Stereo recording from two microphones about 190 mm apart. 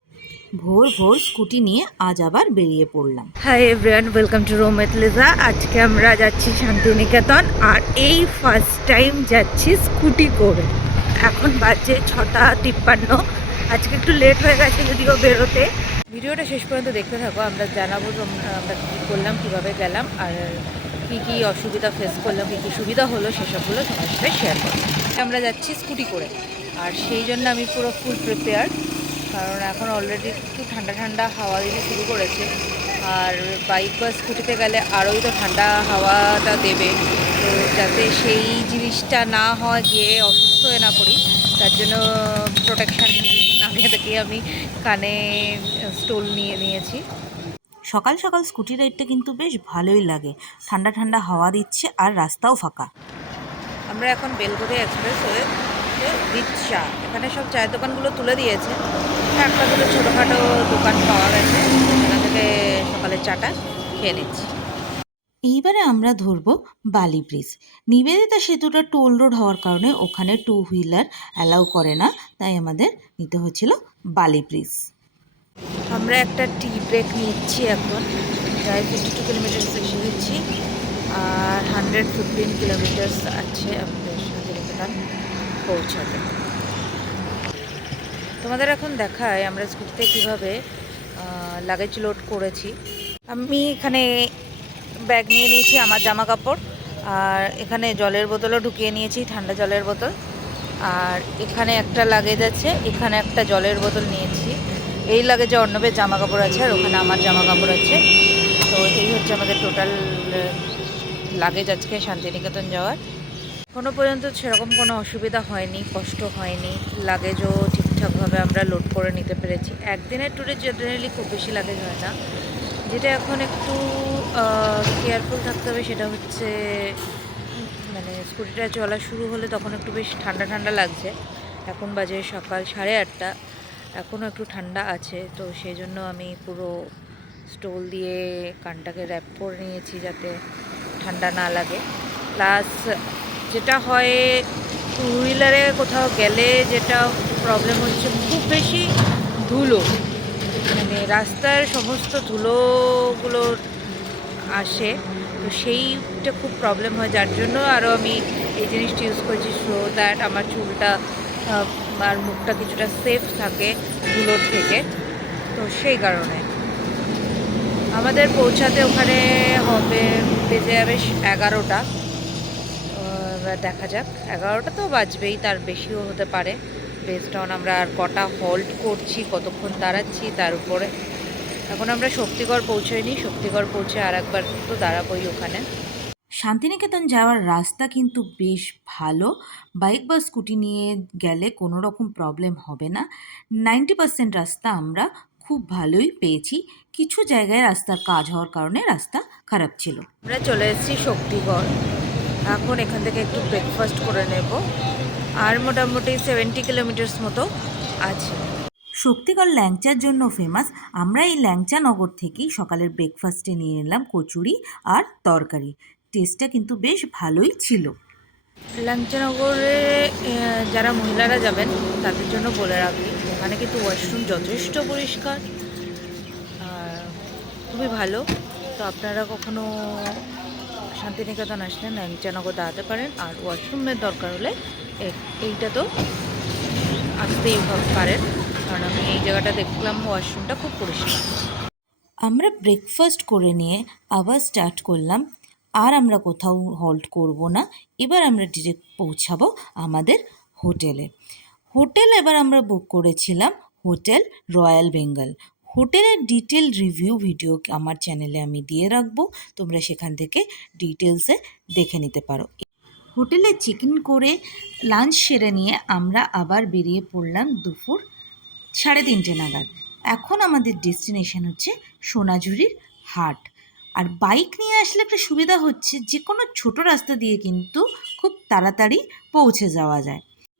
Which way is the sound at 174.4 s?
Centre (ahead or behind).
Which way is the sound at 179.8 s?
5° right (ahead or behind).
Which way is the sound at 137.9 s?
5° right (ahead or behind).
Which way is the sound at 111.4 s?
5° right (ahead or behind).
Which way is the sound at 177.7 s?
5° right (ahead or behind).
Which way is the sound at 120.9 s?
55° right (ahead or behind).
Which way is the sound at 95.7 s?
Centre (ahead or behind).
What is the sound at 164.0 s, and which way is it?
Speech, 65° right (ahead or behind).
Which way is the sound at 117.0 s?
5° right (ahead or behind).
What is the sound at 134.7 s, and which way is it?
Speech, 5° right (ahead or behind).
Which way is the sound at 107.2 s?
65° right (ahead or behind).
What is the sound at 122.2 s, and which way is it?
Vehicle, 35° right (ahead or behind).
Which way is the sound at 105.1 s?
5° right (ahead or behind).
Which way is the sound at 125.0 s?
Centre (ahead or behind).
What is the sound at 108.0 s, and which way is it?
Vehicle, 60° right (ahead or behind).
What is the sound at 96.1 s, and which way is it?
Speech, 15° right (ahead or behind).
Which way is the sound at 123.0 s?
Centre (ahead or behind).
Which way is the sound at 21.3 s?
5° right (ahead or behind).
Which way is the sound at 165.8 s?
10° right (ahead or behind).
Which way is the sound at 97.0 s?
5° right (ahead or behind).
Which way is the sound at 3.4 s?
Centre (ahead or behind).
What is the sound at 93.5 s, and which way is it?
Speech, 10° right (ahead or behind).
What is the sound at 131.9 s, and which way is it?
Speech, 5° right (ahead or behind).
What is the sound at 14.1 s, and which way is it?
Speech, 5° right (ahead or behind).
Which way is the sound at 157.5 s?
5° right (ahead or behind).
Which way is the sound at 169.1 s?
5° right (ahead or behind).